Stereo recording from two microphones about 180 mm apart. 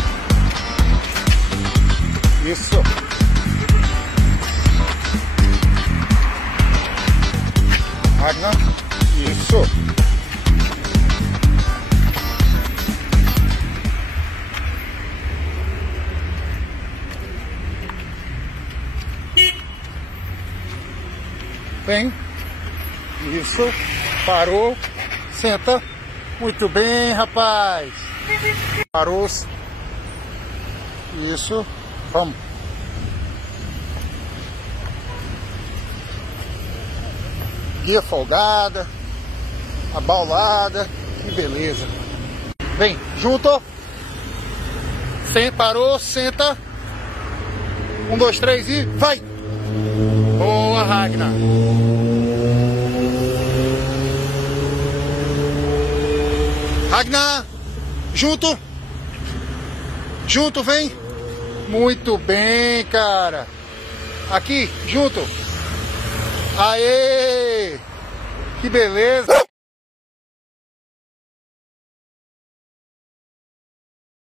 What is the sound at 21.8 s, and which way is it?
Speech, 10° right (ahead or behind).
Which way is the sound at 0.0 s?
Centre (ahead or behind).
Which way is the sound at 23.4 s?
15° right (ahead or behind).